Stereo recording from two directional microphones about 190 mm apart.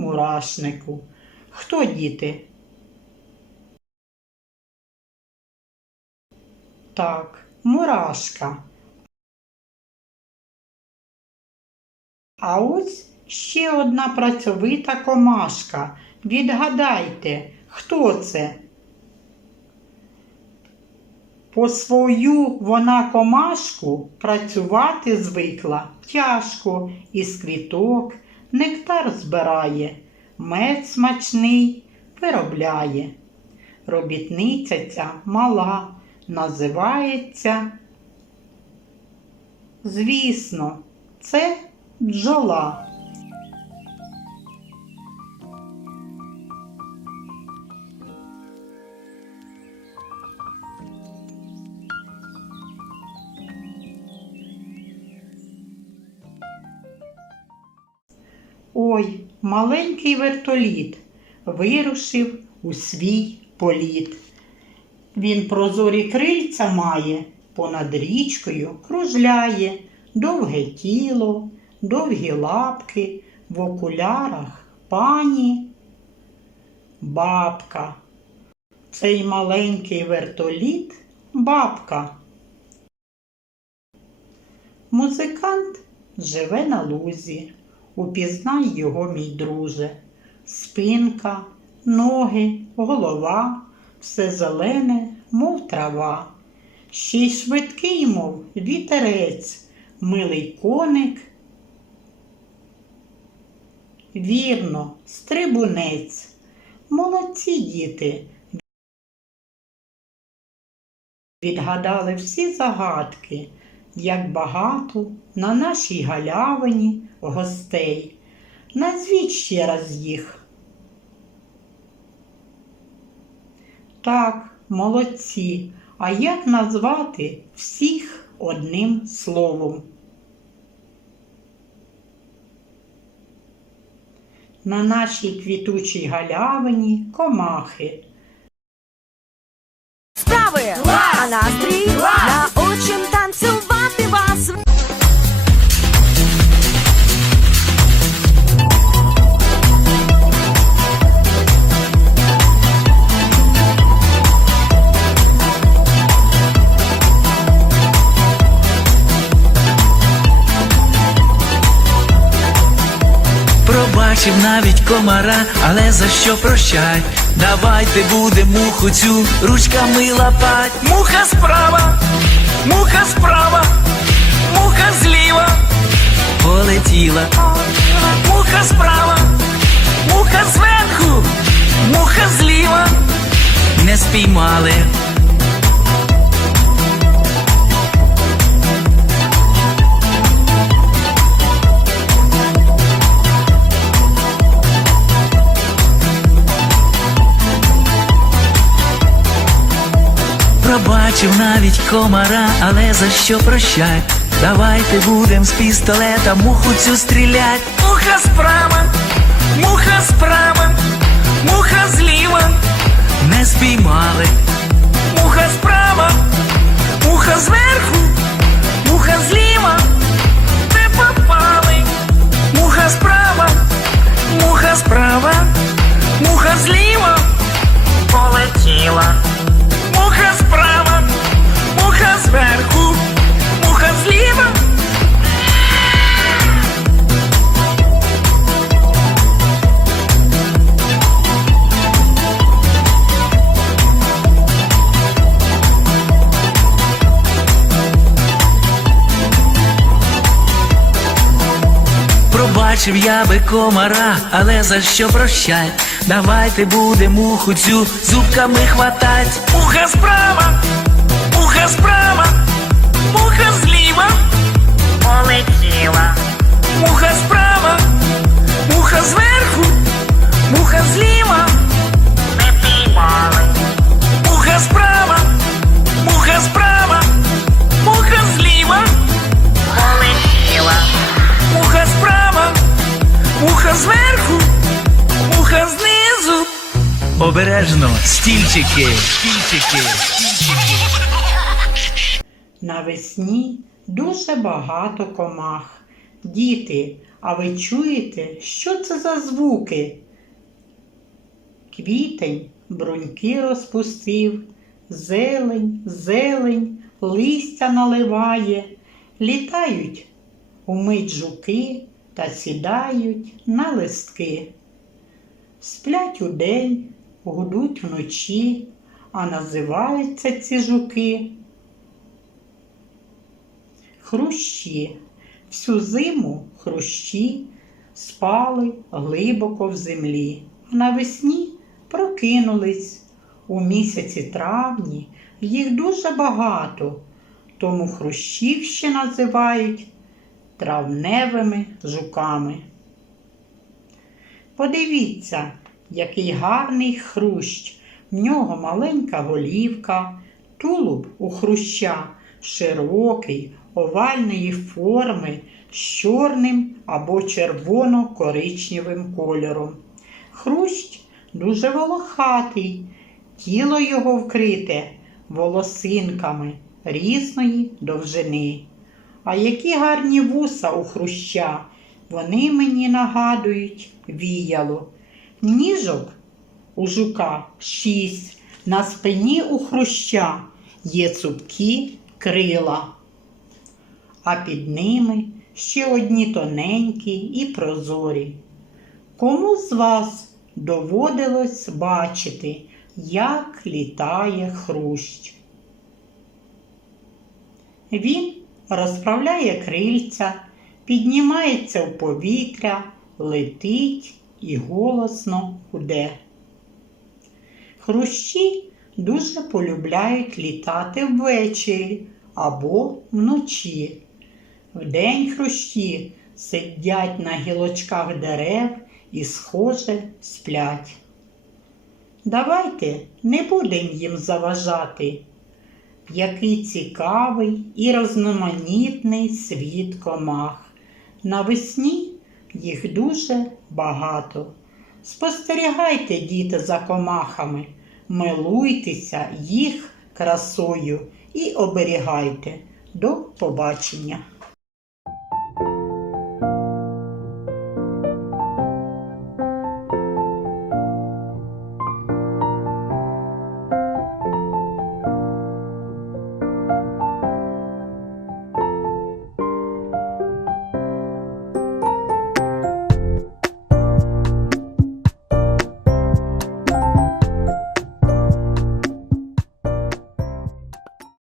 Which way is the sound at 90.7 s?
10° right (ahead or behind).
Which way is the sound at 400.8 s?
10° right (ahead or behind).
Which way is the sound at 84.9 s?
10° right (ahead or behind).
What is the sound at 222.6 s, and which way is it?
Music, centre (ahead or behind).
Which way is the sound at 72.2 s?
10° right (ahead or behind).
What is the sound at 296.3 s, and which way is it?
A man's voice, 10° right (ahead or behind).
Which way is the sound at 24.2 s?
10° right (ahead or behind).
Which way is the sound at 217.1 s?
Centre (ahead or behind).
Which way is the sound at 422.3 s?
10° right (ahead or behind).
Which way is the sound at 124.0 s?
10° right (ahead or behind).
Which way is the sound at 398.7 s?
10° right (ahead or behind).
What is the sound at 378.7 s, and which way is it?
A woman's voice, 10° right (ahead or behind).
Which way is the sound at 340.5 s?
10° right (ahead or behind).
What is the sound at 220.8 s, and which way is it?
Music, centre (ahead or behind).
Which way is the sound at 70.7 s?
10° right (ahead or behind).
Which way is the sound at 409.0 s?
5° right (ahead or behind).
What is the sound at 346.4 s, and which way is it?
A woman's voice, 5° right (ahead or behind).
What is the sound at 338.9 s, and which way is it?
Speech, 10° right (ahead or behind).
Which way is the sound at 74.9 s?
10° right (ahead or behind).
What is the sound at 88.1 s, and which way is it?
Speech, 10° right (ahead or behind).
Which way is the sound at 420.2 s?
10° right (ahead or behind).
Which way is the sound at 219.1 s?
Centre (ahead or behind).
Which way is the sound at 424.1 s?
10° right (ahead or behind).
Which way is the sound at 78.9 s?
10° right (ahead or behind).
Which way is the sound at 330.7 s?
10° right (ahead or behind).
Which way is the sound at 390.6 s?
10° right (ahead or behind).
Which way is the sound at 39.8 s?
10° right (ahead or behind).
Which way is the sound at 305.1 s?
10° right (ahead or behind).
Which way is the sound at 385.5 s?
5° right (ahead or behind).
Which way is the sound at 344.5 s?
10° right (ahead or behind).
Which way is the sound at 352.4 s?
10° right (ahead or behind).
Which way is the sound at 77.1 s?
10° right (ahead or behind).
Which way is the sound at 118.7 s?
10° right (ahead or behind).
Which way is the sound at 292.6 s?
10° right (ahead or behind).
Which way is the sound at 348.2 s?
10° right (ahead or behind).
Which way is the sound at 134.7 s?
10° right (ahead or behind).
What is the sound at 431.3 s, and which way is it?
Speech, 10° right (ahead or behind).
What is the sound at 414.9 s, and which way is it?
Speech, 10° right (ahead or behind).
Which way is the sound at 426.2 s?
10° right (ahead or behind).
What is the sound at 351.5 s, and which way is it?
Speech, 45° right (ahead or behind).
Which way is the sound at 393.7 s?
10° right (ahead or behind).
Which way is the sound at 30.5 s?
10° right (ahead or behind).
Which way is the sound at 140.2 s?
Centre (ahead or behind).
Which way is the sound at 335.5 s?
10° right (ahead or behind).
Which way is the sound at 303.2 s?
10° right (ahead or behind).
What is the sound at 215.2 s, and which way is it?
Music, centre (ahead or behind).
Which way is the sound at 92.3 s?
10° right (ahead or behind).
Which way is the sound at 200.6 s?
Centre (ahead or behind).